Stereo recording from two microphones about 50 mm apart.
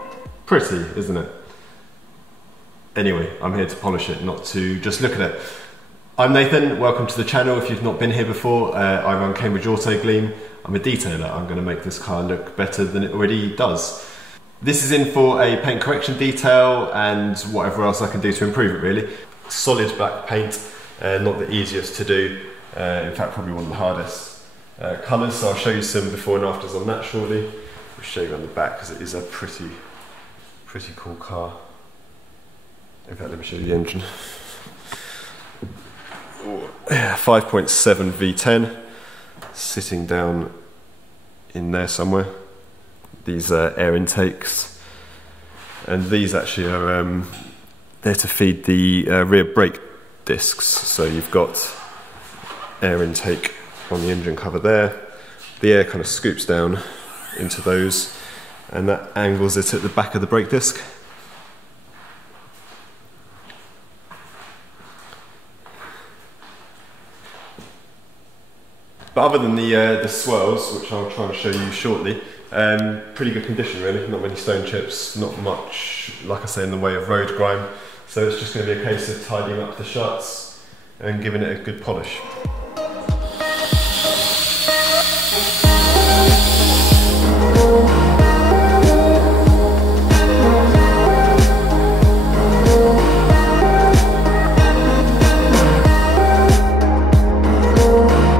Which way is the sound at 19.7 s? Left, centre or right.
Centre.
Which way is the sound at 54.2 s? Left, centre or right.
Centre.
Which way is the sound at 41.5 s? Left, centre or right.
Centre.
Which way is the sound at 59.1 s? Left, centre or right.
Centre.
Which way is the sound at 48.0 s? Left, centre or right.
Left.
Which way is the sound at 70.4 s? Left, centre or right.
Right.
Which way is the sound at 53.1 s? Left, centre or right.
Centre.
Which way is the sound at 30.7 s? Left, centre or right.
Centre.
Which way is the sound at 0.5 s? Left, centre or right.
Centre.